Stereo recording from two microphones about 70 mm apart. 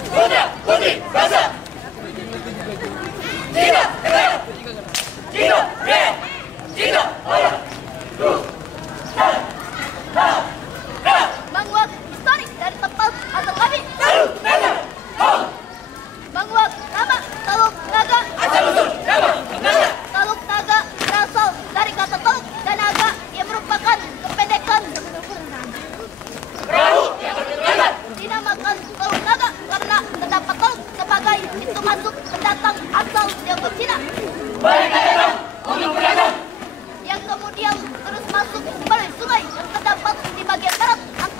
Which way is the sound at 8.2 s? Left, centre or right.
Centre.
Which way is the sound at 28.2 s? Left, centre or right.
Left.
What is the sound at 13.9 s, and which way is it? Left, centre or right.
Crowd, centre.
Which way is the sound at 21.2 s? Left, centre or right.
Left.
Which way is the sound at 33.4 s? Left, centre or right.
Left.